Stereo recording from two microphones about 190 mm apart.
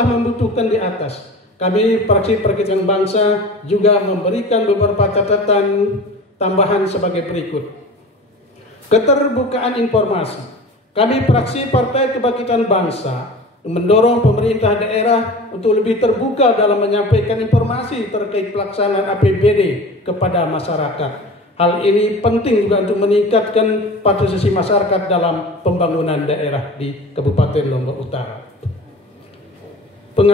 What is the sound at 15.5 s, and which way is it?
A man's voice, 30° left (ahead or behind).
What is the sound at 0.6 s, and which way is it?
A man's voice, 35° left (ahead or behind).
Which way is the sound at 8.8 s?
35° left (ahead or behind).